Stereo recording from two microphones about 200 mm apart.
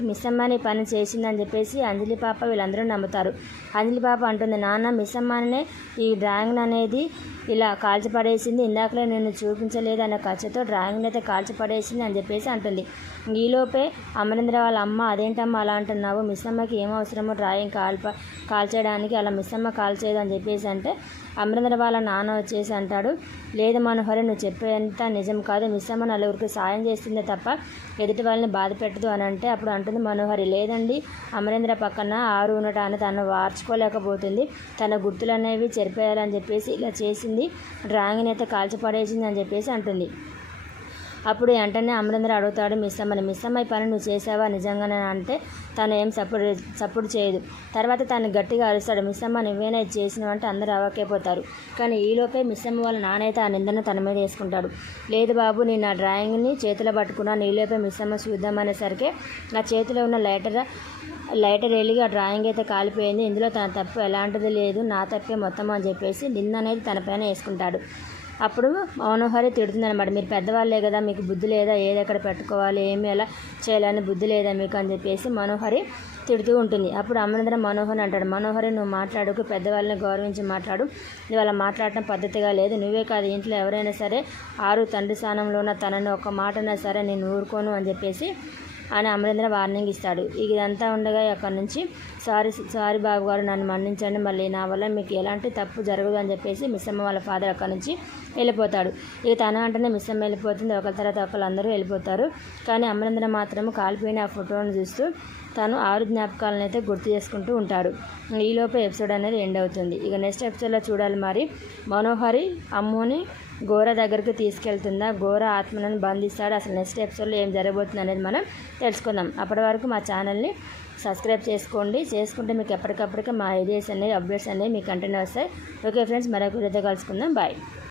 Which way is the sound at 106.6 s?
20° left (ahead or behind).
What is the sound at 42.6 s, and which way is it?
A woman's voice, 20° left (ahead or behind).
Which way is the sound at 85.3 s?
15° left (ahead or behind).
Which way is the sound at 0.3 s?
15° left (ahead or behind).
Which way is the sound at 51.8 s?
30° left (ahead or behind).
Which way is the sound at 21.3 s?
20° left (ahead or behind).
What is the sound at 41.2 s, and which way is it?
A woman's voice, 20° left (ahead or behind).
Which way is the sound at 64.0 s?
20° left (ahead or behind).